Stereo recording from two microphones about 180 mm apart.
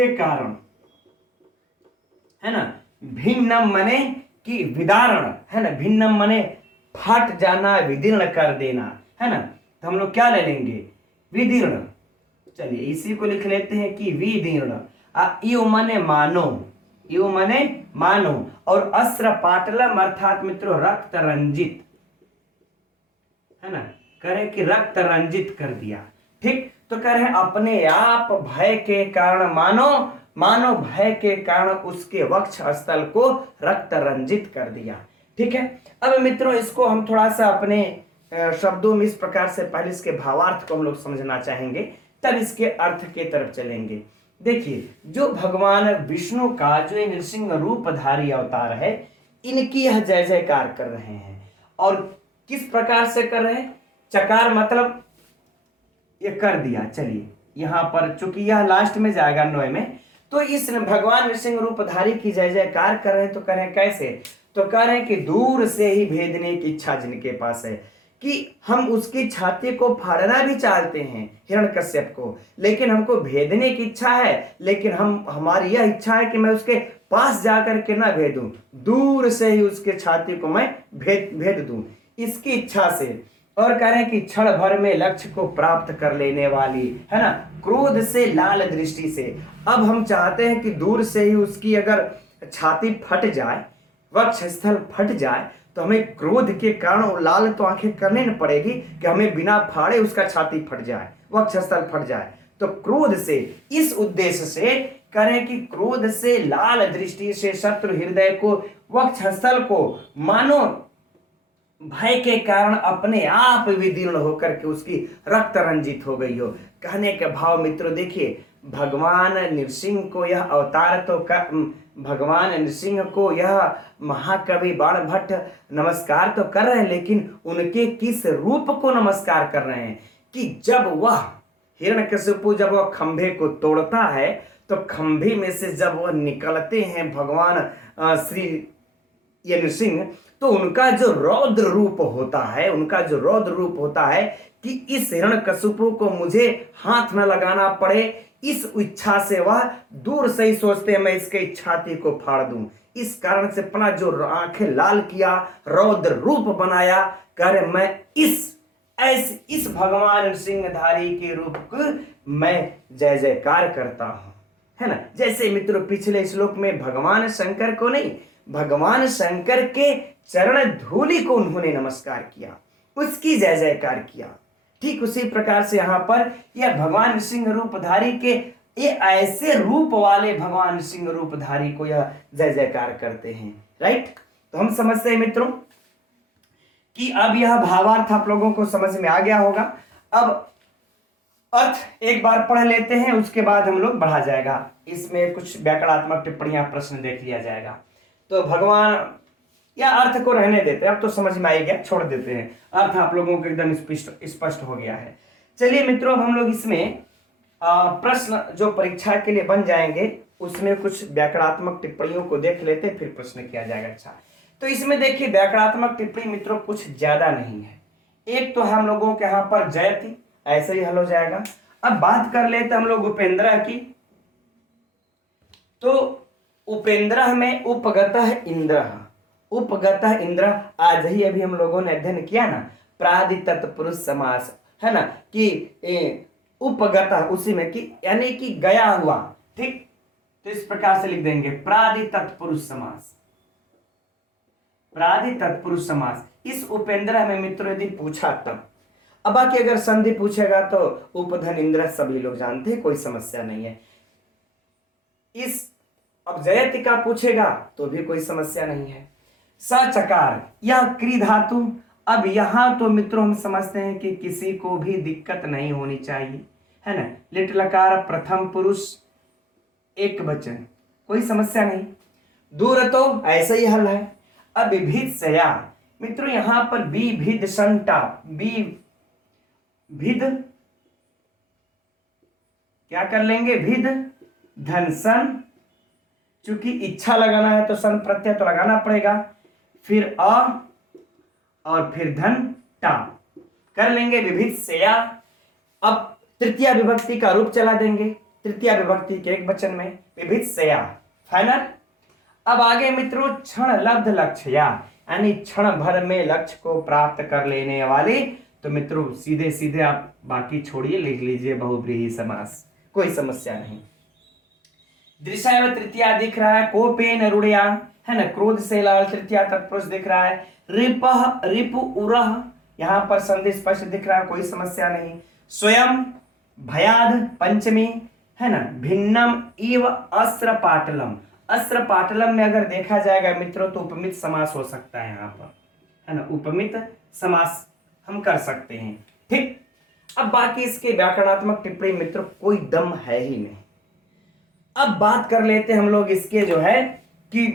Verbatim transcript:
कारण, है ना। भिन्नम माने कि विदारण, है ना। भिन्नम माने फट जाना, विदीर्ण कर देना, है ना। तो हम लोग क्या ले लेंगे, विदीर्ण। चलिए इसी को लिख लेते हैं कि विदीर्ण। इव माने मानो, इव माने मानो, और अस्त्र पाटलम अर्थात मित्रों रक्त रंजित, है ना। करे कि रक्त रंजित कर दिया, ठीक। तो कह रहे अपने आप भय के कारण मानो मानो भय के कारण उसके वक्ष स्थल को रक्त रंजित कर दिया, ठीक है। अब मित्रों इसको हम थोड़ा सा अपने शब्दों में इस प्रकार से पहले इसके भावार्थ को हम लोग समझना चाहेंगे, तब इसके अर्थ के तरफ चलेंगे। देखिए जो भगवान विष्णु का जो नृसिंह रूपधारी अवतार है, इनकी यह जय जयकार कर रहे हैं। और किस प्रकार से कर रहे हैं, चकार मतलब ये कर दिया। चलिए यहां पर चूंकि यह लास्ट में जाएगा नौ में, तो इस भगवान नृसिंह रूपधारी की जय जयकार कर रहे हैं। तो कह रहे हैं कैसे, तो कह रहे हैं कि दूर से ही भेदने की इच्छा जिनके पास है, कि हम उसकी छाती को फाड़ना भी चाहते हैं हिरण्यकश्यप को, लेकिन हमको भेदने की इच्छा है, लेकिन हम हमारी यह इच्छा है कि मैं उसके पास जाकर के ना भेदूं, दूर से ही उसके छाती को मैं भेद भेद दूं, इसकी इच्छा से। और कह रहे हैं कि क्षण भर में लक्ष्य को प्राप्त कर लेने वाली, है ना, क्रोध से लाल दृष्टि से। अब हम चाहते हैं कि दूर से ही उसकी अगर छाती फट जाए, वक्ष स्थल फट जाए, तो हमें क्रोध के कारण लाल तो आंखें करने न पड़ेगी कि हमें बिना फाड़े उसका छाती फट जाए, वक्ष स्थल फट जाए। तो क्रोध से, इस उद्देश्य से करें कि क्रोध से लाल दृष्टि से शत्रु हृदय को, वक्ष स्थल को मानो भय के कारण अपने आप विदीर्ण होकर के उसकी रक्त रंजित हो गई हो। कहने के भाव मित्रों देखिए, भगवान नृसिंह को यह अवतार तो कर, भगवान नृसिंह को यह महाकवि बाणभट्ट नमस्कार तो कर रहे हैं, लेकिन उनके किस रूप को नमस्कार कर रहे हैं कि जब वह हिरण्यकशिपु जब वह खंभे को तोड़ता है, तो खंभे में से जब वह निकलते हैं भगवान श्री ये नृसिंह, तो उनका जो रौद्र रूप होता है, उनका जो रौद्र रूप होता है कि इस हिरण्यकशिपु को मुझे हाथ न लगाना पड़े, इस इच्छा से वह दूर से ही सोचते हैं मैं इसके छाती को फाड़ दूं। इस कारण से अपना जो आंखें लाल किया, रौद्र रूप बनाया, करे मैं इस ऐसे इस भगवान सिंहधारी के रूप को मैं जय जयकार करता हूं, है ना। जैसे मित्रों पिछले श्लोक में भगवान शंकर को नहीं, भगवान शंकर के चरण धूलि को उन्होंने नमस्कार किया, उसकी जय जयकार किया। ठीक उसी प्रकार से यहाँ पर यह भगवान सिंह रूपधारी के ये ऐसे रूप वाले भगवान सिंह रूपधारी को यह जय जयकार करते हैं। राइट, तो हम समझते हैं मित्रों कि अब यह भावार्थ आप लोगों को समझ में आ गया होगा। अब अर्थ एक बार पढ़ लेते हैं, उसके बाद हम लोग बढ़ा जाएगा। इसमें कुछ व्याकरणात्मक टिप्पणियां प्रश्न देख लिया जाएगा। तो भगवान या अर्थ को रहने देते हैं, अब तो समझ में आ गया, छोड़ देते हैं। अर्थ आप लोगों को एकदम स्पष्ट स्पष्ट हो गया है। चलिए मित्रों, अब हम लोग इसमें प्रश्न जो परीक्षा के लिए बन जाएंगे उसमें कुछ व्याकरणात्मक टिप्पणियों को देख लेते हैं, फिर प्रश्न किया जाएगा। अच्छा, तो इसमें देखिए व्याकरणात्मक टिप्पणी मित्रों कुछ ज्यादा नहीं है। एक तो हम लोगों के यहाँ पर जयति, ऐसे ही हल हो जाएगा। अब बात कर लेते हम लोग उपेंद्र की, तो उपेंद्र में उपगतः इंद्र, उपगतः इंद्र आज ही अभी हम लोगों ने अध्ययन किया ना, प्रादि तत्पुरुष समास है ना, कि उपगतः उसी में कि यानी कि गया हुआ, ठीक। तो इस प्रकार से लिख देंगे प्रादि तत्पुरुष समास, प्रादि तत्पुरुष समास। इस उपेंद्र में मित्रों यदि पूछा तब, अब बाकी अगर संधि पूछेगा तो उपधन इंद्र सभी लोग जानते हैं, कोई समस्या नहीं है। इस अब जयति का पूछेगा तो भी कोई समस्या नहीं है। सचकार, यह क्री धातु, अब यहां तो मित्रों हम समझते हैं कि किसी को भी दिक्कत नहीं होनी चाहिए, है ना। लिट लकार प्रथम पुरुष एक वचन, कोई समस्या नहीं। दूर तो ऐसा ही हल है। अब विभिद सया मित्रों, यहां पर विभिद संटा, विभिद क्या कर लेंगे, विद धनसन, चूंकि इच्छा लगाना है तो सन प्रत्यय तो लगाना पड़ेगा, फिर अ और फिर धन टा कर लेंगे विभिद सया। अब तृतीय विभक्ति का रूप चला देंगे, तृतीय विभक्ति के एक वचन में विभिद सया, फाइनल। अब आगे मित्रों क्षण लब्ध लक्ष्या, यानी क्षण भर में लक्ष्य को प्राप्त कर लेने वाले, तो मित्रों सीधे सीधे आप बाकी छोड़िए, लिख लीजिए बहुव्रीहि समास, कोई समस्या नहीं। दृश्य तृतीया दिख रहा है, कोपेन रुड़या, है ना, क्रोध से लाल, तृतीया तत्पुरुष दिख रहा है। रिपह रिपु उरह, यहां पर संधि स्पष्ट दिख रहा है, कोई समस्या नहीं। स्वयं भयाद पंचमी, है ना, भिन्नम इव अस्त्र पाटलम, अस्त्र पाटलम में अगर देखा जाएगा मित्रों तो उपमित समास हो सकता है यहाँ पर, है ना, उपमित समास हम कर सकते हैं, ठीक। अब बाकी इसके व्याकरणात्मक टिप्पणी मित्रों कोई दम है ही नहीं। अब बात कर लेते हैं हम लोग इसके जो है कि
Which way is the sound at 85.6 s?
15° left (ahead or behind).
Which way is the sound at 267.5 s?
Centre (ahead or behind).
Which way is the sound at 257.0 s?
30° left (ahead or behind).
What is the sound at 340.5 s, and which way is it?
Speech, 35° left (ahead or behind).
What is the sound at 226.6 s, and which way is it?
Speech, 20° left (ahead or behind).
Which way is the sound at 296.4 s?
20° left (ahead or behind).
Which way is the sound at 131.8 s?
15° left (ahead or behind).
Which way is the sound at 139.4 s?
15° left (ahead or behind).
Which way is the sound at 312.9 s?
20° left (ahead or behind).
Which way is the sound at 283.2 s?
15° left (ahead or behind).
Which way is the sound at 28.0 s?
35° left (ahead or behind).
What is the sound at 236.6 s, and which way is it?
Speech, 25° left (ahead or behind).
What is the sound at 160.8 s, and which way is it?
Speech, 15° left (ahead or behind).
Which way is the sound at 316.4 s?
15° left (ahead or behind).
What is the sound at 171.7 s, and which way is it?
Speech, 20° left (ahead or behind).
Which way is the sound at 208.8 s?
30° left (ahead or behind).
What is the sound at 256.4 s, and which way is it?
A man's voice, 15° left (ahead or behind).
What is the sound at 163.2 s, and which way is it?
Speech, 20° left (ahead or behind).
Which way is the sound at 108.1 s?
Centre (ahead or behind).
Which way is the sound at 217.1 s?
15° left (ahead or behind).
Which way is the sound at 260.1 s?
15° left (ahead or behind).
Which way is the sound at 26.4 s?
15° left (ahead or behind).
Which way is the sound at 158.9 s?
15° left (ahead or behind).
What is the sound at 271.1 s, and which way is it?
Speech, 5° left (ahead or behind).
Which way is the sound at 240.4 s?
15° left (ahead or behind).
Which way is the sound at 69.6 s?
15° left (ahead or behind).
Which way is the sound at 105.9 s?
15° left (ahead or behind).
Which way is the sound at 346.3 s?
Centre (ahead or behind).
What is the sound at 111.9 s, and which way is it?
Speech, 15° left (ahead or behind).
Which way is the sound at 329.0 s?
Centre (ahead or behind).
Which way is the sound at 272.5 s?
15° left (ahead or behind).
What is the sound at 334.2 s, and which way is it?
Speech, centre (ahead or behind).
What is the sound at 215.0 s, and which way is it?
Speech, 15° left (ahead or behind).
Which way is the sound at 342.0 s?
15° left (ahead or behind).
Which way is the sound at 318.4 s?
15° left (ahead or behind).